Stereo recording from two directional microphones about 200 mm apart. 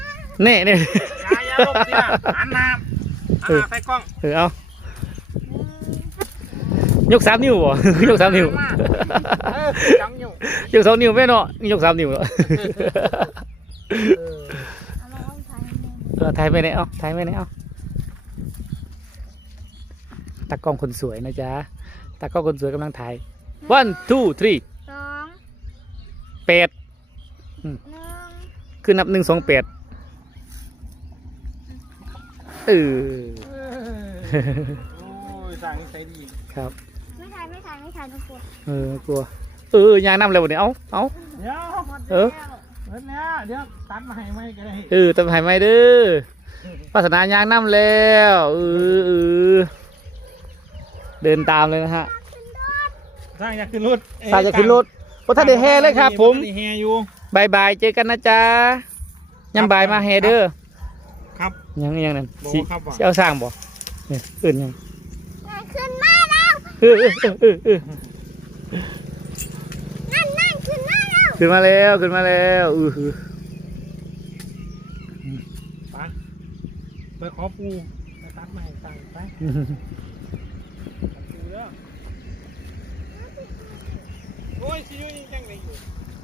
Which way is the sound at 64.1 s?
15° right (ahead or behind).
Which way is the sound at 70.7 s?
40° right (ahead or behind).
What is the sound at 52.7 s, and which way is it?
Fowl, 50° right (ahead or behind).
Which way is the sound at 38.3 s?
15° right (ahead or behind).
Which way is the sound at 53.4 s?
45° right (ahead or behind).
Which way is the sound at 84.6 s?
40° right (ahead or behind).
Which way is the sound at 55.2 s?
15° right (ahead or behind).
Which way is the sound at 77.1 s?
35° right (ahead or behind).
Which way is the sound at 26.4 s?
5° right (ahead or behind).